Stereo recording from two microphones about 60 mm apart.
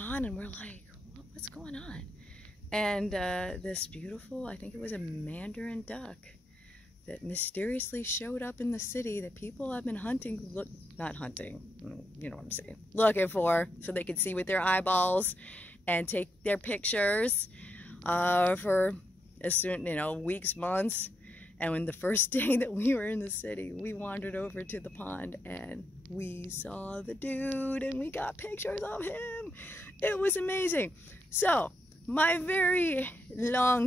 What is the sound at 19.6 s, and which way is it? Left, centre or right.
A woman's voice, left.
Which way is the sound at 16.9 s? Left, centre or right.
Left.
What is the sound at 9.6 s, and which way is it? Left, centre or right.
A woman's voice, left.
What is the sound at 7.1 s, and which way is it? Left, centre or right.
Speech, left.